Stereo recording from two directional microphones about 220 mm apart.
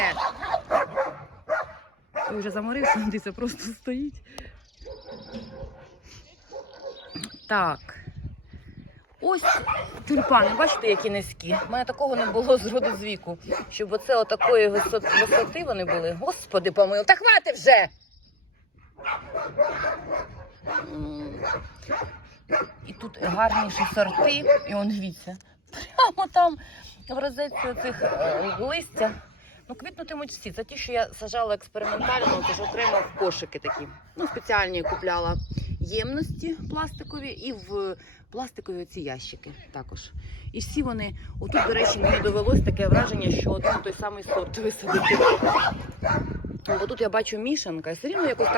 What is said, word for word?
Той вже заморився, дивіться, просто стоїть. Так. Ось тюльпани, бачите, які низькі. У мене такого не було з роду з віку, щоб оце отакої висоти вони були. Господи помилуй, та хвати вже! І тут гарніші сорти, і он, дивіться, прямо там в розетці цих листя. Ну, квітнутимуть всі. Це ті, що я саджала експериментально, тож окремо в кошики такі. Ну, спеціальні купляла ємності пластикові і в пластикові оці ящики також. І всі вони, отут, до речі, мені довелось таке враження, що один той самий сорт висадити. Бо тут я бачу мішанка, і все рівно якось так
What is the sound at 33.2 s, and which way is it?
Speech, 10° left (ahead or behind).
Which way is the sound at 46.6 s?
Centre (ahead or behind).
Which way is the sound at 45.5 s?
45° left (ahead or behind).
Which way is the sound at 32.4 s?
25° left (ahead or behind).